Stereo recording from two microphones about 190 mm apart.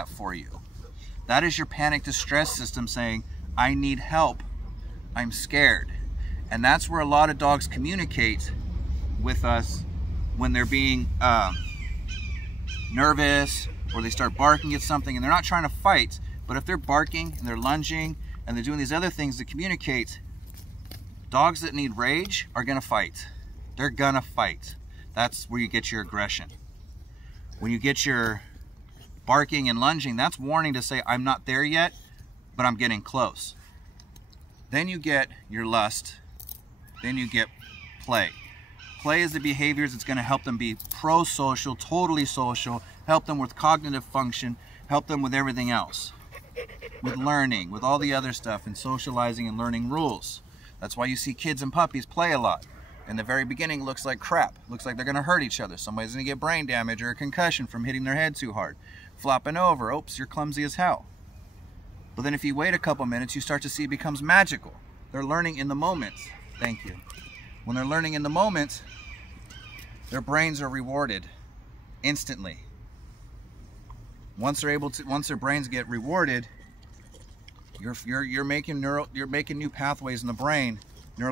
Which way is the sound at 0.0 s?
Centre (ahead or behind).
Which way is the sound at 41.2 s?
10° right (ahead or behind).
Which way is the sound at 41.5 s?
5° left (ahead or behind).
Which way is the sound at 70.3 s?
5° right (ahead or behind).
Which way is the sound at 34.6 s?
Centre (ahead or behind).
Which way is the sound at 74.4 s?
10° right (ahead or behind).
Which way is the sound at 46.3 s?
40° left (ahead or behind).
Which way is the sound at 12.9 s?
Centre (ahead or behind).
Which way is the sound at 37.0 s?
Centre (ahead or behind).